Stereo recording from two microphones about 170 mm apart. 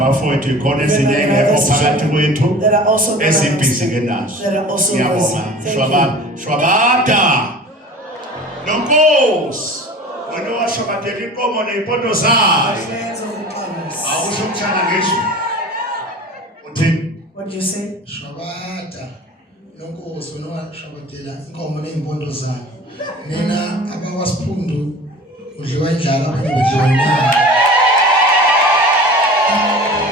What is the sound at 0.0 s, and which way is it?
A man's voice, 50° right (ahead or behind).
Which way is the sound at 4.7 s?
50° right (ahead or behind).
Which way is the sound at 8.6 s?
50° right (ahead or behind).